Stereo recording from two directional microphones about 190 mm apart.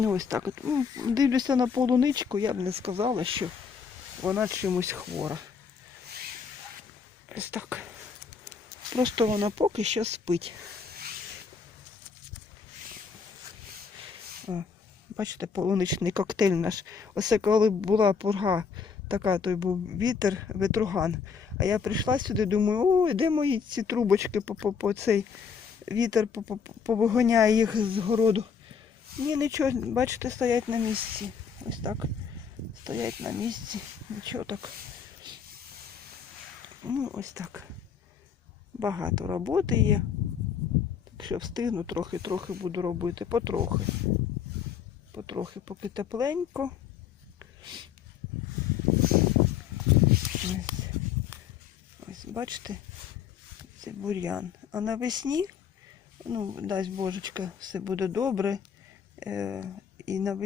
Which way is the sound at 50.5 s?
15° right (ahead or behind).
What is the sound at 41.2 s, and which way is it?
Speech, 25° right (ahead or behind).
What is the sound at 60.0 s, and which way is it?
Speech, 20° right (ahead or behind).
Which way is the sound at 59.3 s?
5° right (ahead or behind).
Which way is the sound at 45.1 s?
20° right (ahead or behind).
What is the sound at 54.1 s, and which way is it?
Speech, 20° right (ahead or behind).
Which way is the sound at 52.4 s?
20° right (ahead or behind).